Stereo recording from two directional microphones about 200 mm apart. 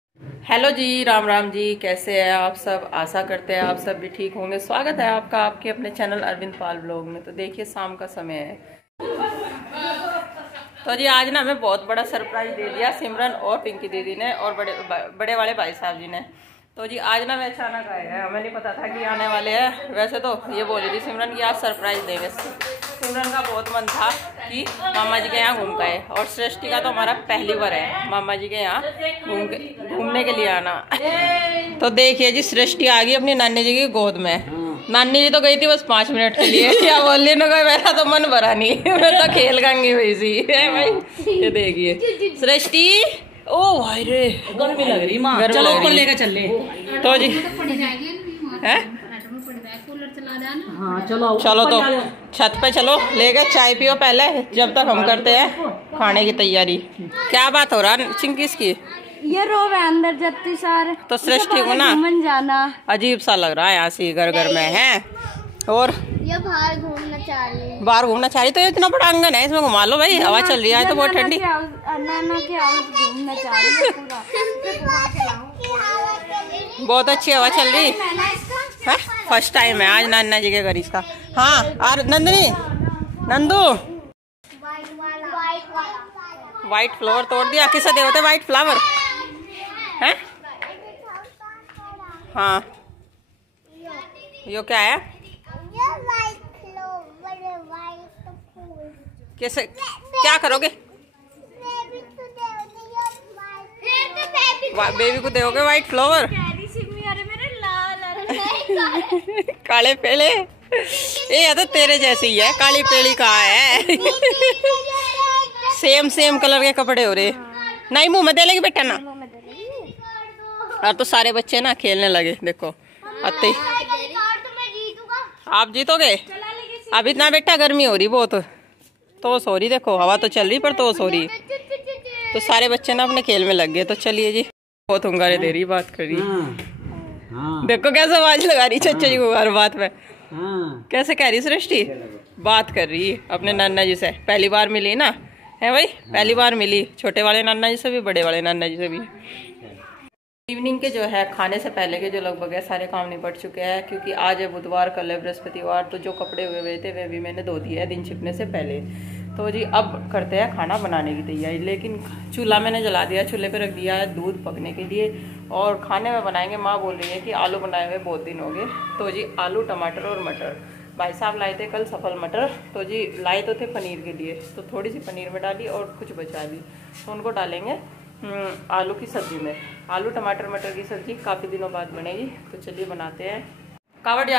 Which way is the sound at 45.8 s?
45° right (ahead or behind).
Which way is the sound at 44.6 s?
25° right (ahead or behind).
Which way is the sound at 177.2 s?
Centre (ahead or behind).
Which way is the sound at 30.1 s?
Centre (ahead or behind).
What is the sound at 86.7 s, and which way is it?
A woman's voice, 5° left (ahead or behind).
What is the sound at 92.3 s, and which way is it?
Speech, 5° right (ahead or behind).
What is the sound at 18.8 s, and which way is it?
A woman's voice, 5° left (ahead or behind).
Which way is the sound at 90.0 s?
5° right (ahead or behind).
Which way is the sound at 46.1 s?
55° right (ahead or behind).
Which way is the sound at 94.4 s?
5° right (ahead or behind).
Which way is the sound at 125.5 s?
Centre (ahead or behind).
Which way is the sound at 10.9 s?
Centre (ahead or behind).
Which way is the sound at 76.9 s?
10° right (ahead or behind).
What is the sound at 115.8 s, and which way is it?
Speech, 5° right (ahead or behind).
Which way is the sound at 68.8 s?
20° right (ahead or behind).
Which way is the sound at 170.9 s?
Centre (ahead or behind).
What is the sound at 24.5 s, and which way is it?
A woman's voice, 5° left (ahead or behind).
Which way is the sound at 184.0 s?
Centre (ahead or behind).